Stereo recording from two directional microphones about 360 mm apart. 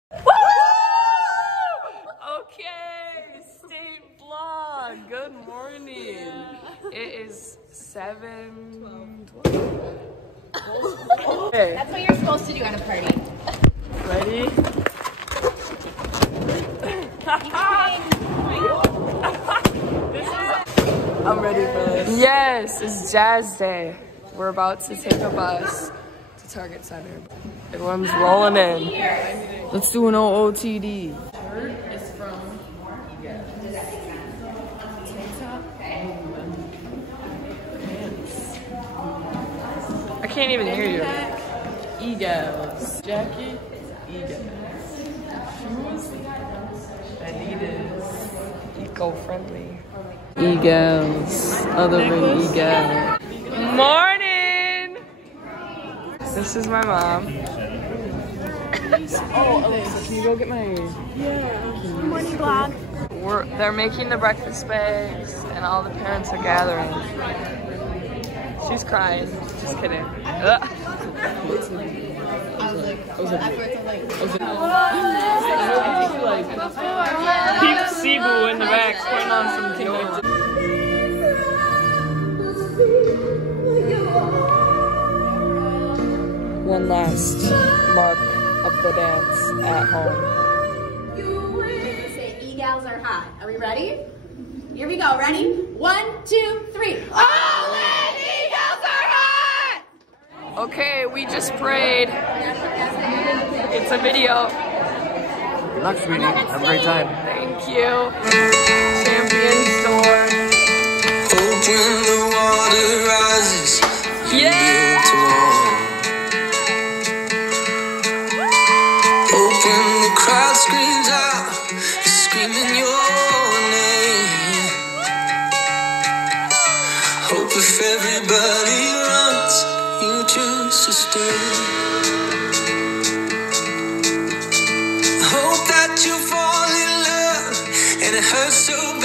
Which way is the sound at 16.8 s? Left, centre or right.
Centre.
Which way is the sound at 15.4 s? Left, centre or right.
Centre.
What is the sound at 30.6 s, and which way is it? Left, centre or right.
Speech, centre.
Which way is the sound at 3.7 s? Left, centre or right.
Centre.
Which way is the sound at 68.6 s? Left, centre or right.
Centre.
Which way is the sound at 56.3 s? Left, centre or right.
Centre.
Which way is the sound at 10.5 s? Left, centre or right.
Centre.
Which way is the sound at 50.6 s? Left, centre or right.
Centre.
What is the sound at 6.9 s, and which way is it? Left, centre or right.
Speech, centre.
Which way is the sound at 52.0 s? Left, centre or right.
Centre.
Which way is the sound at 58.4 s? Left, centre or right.
Centre.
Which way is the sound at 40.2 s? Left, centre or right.
Centre.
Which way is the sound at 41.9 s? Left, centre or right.
Centre.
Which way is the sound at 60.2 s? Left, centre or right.
Left.